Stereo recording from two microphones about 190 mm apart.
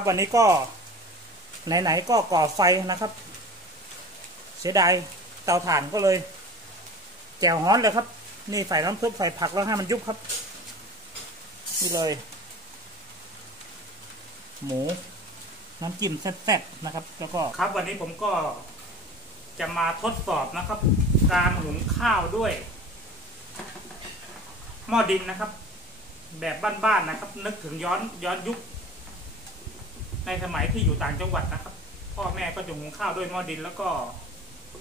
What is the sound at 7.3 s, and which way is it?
Speech, 20° right (ahead or behind).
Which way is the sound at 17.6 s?
Centre (ahead or behind).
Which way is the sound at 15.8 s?
20° right (ahead or behind).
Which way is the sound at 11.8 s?
20° right (ahead or behind).